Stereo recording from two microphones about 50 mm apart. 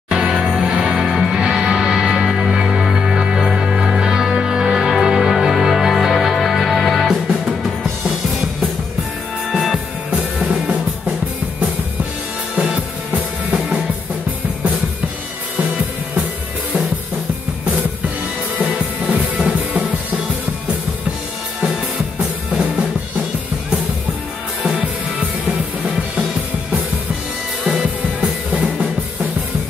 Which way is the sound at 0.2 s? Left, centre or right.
Right.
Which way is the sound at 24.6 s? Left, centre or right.
Centre.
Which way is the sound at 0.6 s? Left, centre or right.
Centre.